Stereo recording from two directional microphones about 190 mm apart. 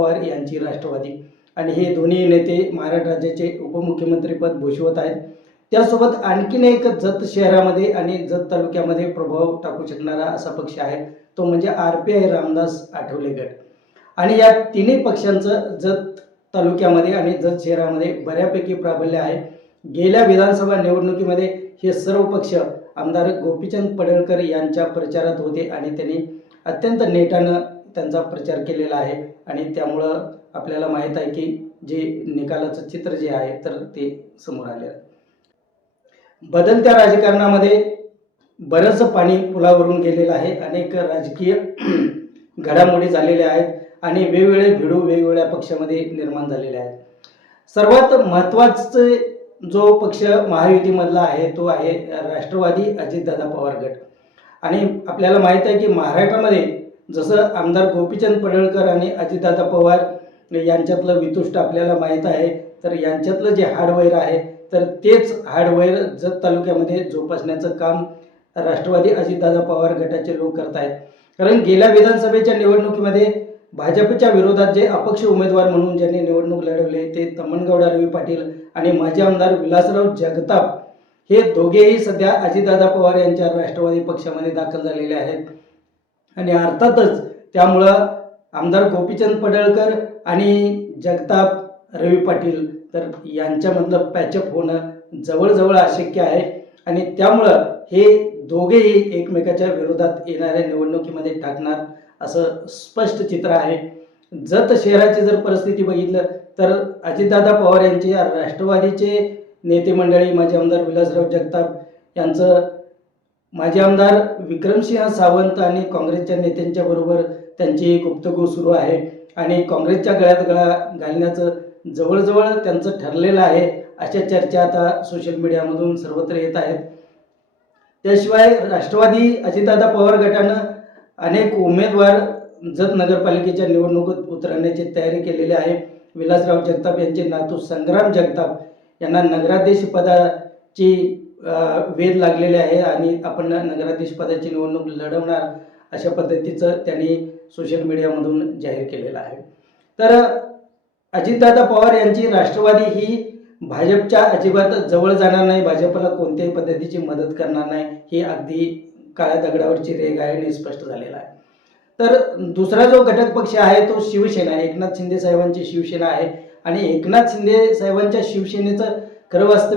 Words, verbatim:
पवार यांची राष्ट्रवादी आणि हे दोन्ही नेते महाराष्ट्र राज्याचे उपमुख्यमंत्रीपद भूषवत आहेत। त्यासोबत आणखीन एक जत शहरामध्ये आणि जत तालुक्यामध्ये प्रभाव टाकू शकणारा असा पक्ष आहे, तो म्हणजे R P I Ramdas Athawale गट। आणि या तिन्ही पक्षांचं जत तालुक्यामध्ये आणि जत शहरामध्ये बऱ्यापैकी प्राबल्य आहे। गेल्या विधानसभा निवडणुकीमध्ये हे सर्व पक्ष आमदार गोपीचंद पडळकर यांच्या प्रचारात होते आणि त्यांनी अत्यंत नेटानं त्यांचा प्रचार केलेला आहे आणि त्यामुळं आपल्याला माहीत आहे की जे निकालाचं चित्र जे आहे तर ते समोर आले आहे। बदलत्या राजकारणामध्ये बरंच पाणी पुलावरून गेलेलं आहे, अनेक राजकीय घडामोडी झालेल्या आहेत आणि वेगवेगळे भिडू वेगवेगळ्या पक्षामध्ये निर्माण झालेले आहेत। सर्वात महत्त्वाचा जो पक्ष महायुतीमधला आहे तो आहे राष्ट्रवादी अजितदादा पवार गट। आणि आपल्याला माहीत आहे की महाराष्ट्रामध्ये जसं आमदार गोपीचंद पडळकर आणि अजितदादा पवार यांच्यातलं वितुष्ट आपल्याला माहीत आहे, तर यांच्यातलं जे हाडवैर आहे तर तेच हाडवैर जत तालुक्यामध्ये जोपासण्याचं काम राष्ट्रवादी अजितदादा पवार गटाचे लोक करत आहेत। कारण गेल्या विधानसभेच्या निवडणुकीमध्ये भाजपच्या विरोधात जे अपक्ष उमेदवार म्हणून ज्यांनी निवडणूक लढवले ते तमनगौडा रवी पाटील आणि माजी आमदार विलासराव जगताप हे दोघेही सध्या अजितदादा पवार यांच्या राष्ट्रवादी पक्षामध्ये दाखल झालेले आहेत। आणि अर्थातच त्यामुळं आमदार गोपीचंद पडळकर आणि जगताप रवी पाटील तर यांच्यामधलं पॅचअप होणं जवळजवळ अशक्य आहे आणि त्यामुळं हे दोघेही एकमेकाच्या विरोधात येणाऱ्या निवडणुकीमध्ये टाकणार असं स्पष्ट चित्र आहे। जत शहराची जर परिस्थिती बघितलं तर अजितदादा पवार यांचे या राष्ट्रवादीचे नेते मंडळी माजी आमदार विलासराव जगताप यांचं माजी आमदार विक्रमसिंह सावंत आणि काँग्रेसच्या नेत्यांच्या बरोबर त्यांची गुप्तगू सुरू आहे आणि काँग्रेसच्या गळ्यात गळा घालण्याचं जवळजवळ त्यांचं ठरलेलं आहे अशा चर्चा आता सोशल मीडियामधून सर्वत्र येत आहेत। त्याशिवाय राष्ट्रवादी अजितदादा पवार गटानं अनेक उमेदवार जत नगरपालिकेच्या निवडणुकीत उतरण्याची तयारी केलेली आहे। विलासराव जगताप यांचे नातू संग्राम जगताप यांना नगराध्यक्ष पदाची वेध लागलेले आहे आणि आपण नगराध्यक्ष पदाची निवडणूक लढवणार अशा पद्धतीचं त्यांनी सोशल मीडियामधून जाहीर केलेलं आहे। तर अजितदादा पवार यांची राष्ट्रवादी ही भाजपच्या अजिबात जवळ जाणार नाही, भाजपला कोणत्याही पद्धतीची मदत करणार नाही, ही अगदी काळ्या दगडावरची रेघ आहे आणि स्पष्ट झालेला आहे। तर दुसरा जो घटक पक्ष आहे तो शिवसेना, एकनाथ शिंदे साहेबांची शिवसेना आहे आणि एकनाथ शिंदे साहेबांच्या शिवसेनेचं खरं वास्तव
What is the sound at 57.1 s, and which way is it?
A man's voice, 25° left (ahead or behind).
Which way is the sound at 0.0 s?
25° left (ahead or behind).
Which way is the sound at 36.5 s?
25° left (ahead or behind).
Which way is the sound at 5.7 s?
25° left (ahead or behind).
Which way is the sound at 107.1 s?
25° left (ahead or behind).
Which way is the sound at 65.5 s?
25° left (ahead or behind).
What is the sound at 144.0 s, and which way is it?
A man's voice, 25° left (ahead or behind).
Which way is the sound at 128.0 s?
25° left (ahead or behind).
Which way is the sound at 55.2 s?
25° left (ahead or behind).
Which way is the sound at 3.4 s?
30° left (ahead or behind).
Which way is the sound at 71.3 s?
25° left (ahead or behind).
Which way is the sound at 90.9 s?
25° left (ahead or behind).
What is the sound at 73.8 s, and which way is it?
Speech, 25° left (ahead or behind).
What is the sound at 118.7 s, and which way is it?
Speech, 25° left (ahead or behind).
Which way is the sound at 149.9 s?
25° left (ahead or behind).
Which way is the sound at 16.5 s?
25° left (ahead or behind).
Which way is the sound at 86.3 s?
25° left (ahead or behind).